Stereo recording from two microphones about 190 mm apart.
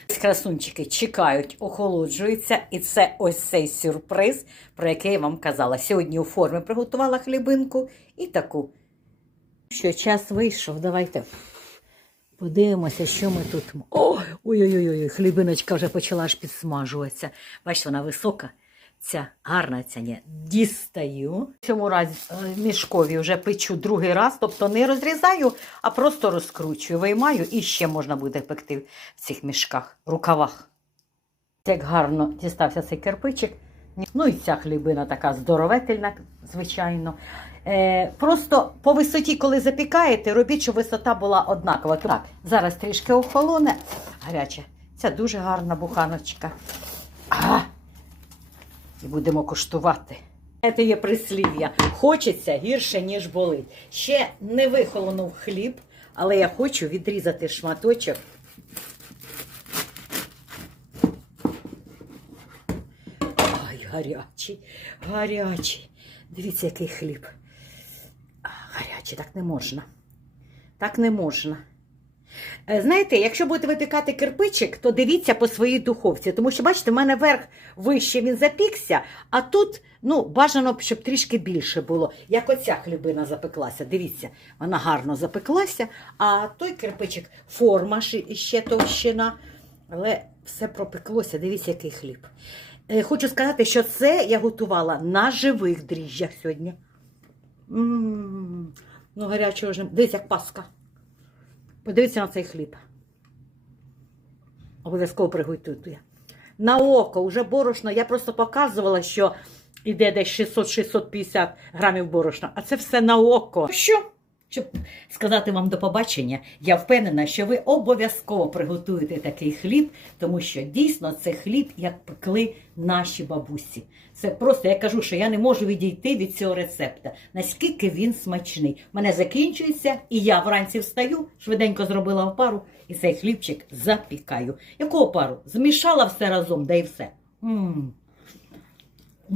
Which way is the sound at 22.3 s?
5° left (ahead or behind).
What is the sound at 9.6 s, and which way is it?
Speech, 15° right (ahead or behind).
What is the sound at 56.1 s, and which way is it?
Speech, 15° right (ahead or behind).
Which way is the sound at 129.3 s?
10° right (ahead or behind).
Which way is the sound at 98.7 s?
30° right (ahead or behind).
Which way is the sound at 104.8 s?
15° right (ahead or behind).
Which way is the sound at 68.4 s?
15° right (ahead or behind).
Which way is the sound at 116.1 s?
Centre (ahead or behind).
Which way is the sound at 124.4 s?
10° right (ahead or behind).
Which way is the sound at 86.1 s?
25° right (ahead or behind).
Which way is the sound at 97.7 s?
30° right (ahead or behind).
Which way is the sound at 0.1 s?
Centre (ahead or behind).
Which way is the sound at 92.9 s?
20° right (ahead or behind).